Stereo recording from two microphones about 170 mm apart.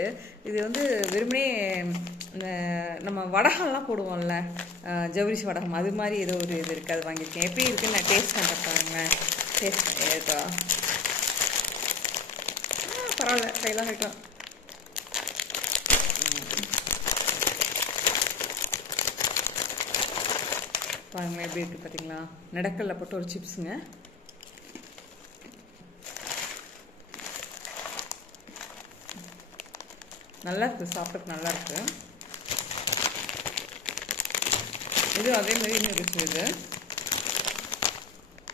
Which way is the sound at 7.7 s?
20° left (ahead or behind).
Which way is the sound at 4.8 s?
5° right (ahead or behind).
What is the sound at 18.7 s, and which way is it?
Camera, 15° left (ahead or behind).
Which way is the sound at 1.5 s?
10° right (ahead or behind).